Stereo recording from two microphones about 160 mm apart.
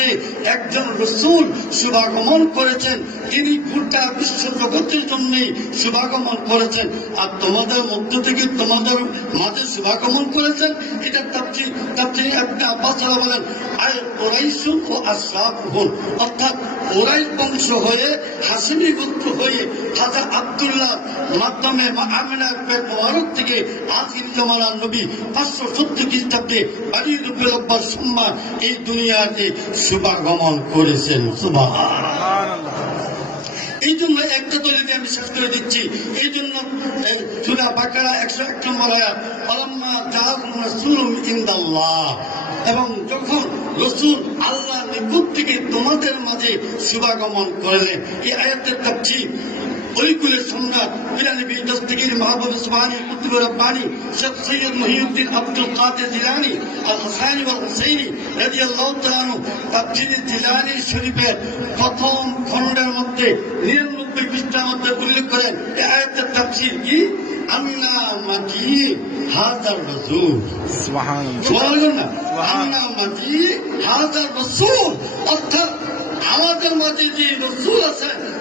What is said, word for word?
একজন রাসূল শুভাগমন করেছেন, তিনি গোটা বিশ্ব জগতের জন্য শুভাগমন করেছেন। আর তোমাদের মধ্য থেকে তোমাদের মাঝে শুভাগমন করেছেন, এটা তাফসীর তাফসীর ইবনে আব্বাস বলেন আয় কুরাইশ ও আসহাবুহুম, অর্থাৎ কুরাইশ বংশ হয়ে হাসিনী গোত্র হয়ে হাজরত আব্দুল্লাহ মাধ্যমে আমিনার পেট মোবারক থেকে আখির জামানার নবী পাঁচশো সত্তর খ্রিস্টাব্দে আলী রুবেল আব্বাস সম্মান এই দুনিয়াতে শুভাগমন করেছেন। সুবহানাল্লাহ। এই জন্য একটা দলিলে আমি শেষ করে দিচ্ছি। এই জন্য সূরা বাকারা একশো এক নম্বর আয়াত আলাম্মা জাআকুম রাসূলুম ইনদাল্লাহ, এবং যখন রাসূল আল্লাহর নিকট থেকে তোমাদের মাঝে শুভাগমন করলেন। এই আয়াতের তাফসীর ওইগুলোর সম্রাট ইরানি বিন দস্তগীর মাহবুব সুবহানী কুতুব রব্বানী শেখ সৈয়দ মহিউদ্দিন আব্দুল কাদের জিলানী আল হাসানী ওয়াল হুসাইনী রাদিয়াল্লাহু তাআলা আনহু তাফসীর জিলানী শরীফের প্রথম খণ্ডের মধ্যে নিরানব্বই পৃষ্ঠার মধ্যে উল্লেখ করেন এই আয়াতের তাফসীর কি আন্না মাজি হাযার রাসূল। সুবহানাল্লাহ। সুবহানাল্লাহ। আন্না মাজি হাযার রাসূল, অর্থাৎ আমাদের মাঝে যে রাসূল আছেন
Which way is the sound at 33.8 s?
60° right (ahead or behind).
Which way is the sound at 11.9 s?
60° right (ahead or behind).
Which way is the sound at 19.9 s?
65° right (ahead or behind).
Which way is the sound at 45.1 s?
60° right (ahead or behind).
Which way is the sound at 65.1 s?
60° right (ahead or behind).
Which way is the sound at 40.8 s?
60° right (ahead or behind).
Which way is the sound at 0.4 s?
60° right (ahead or behind).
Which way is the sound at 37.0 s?
60° right (ahead or behind).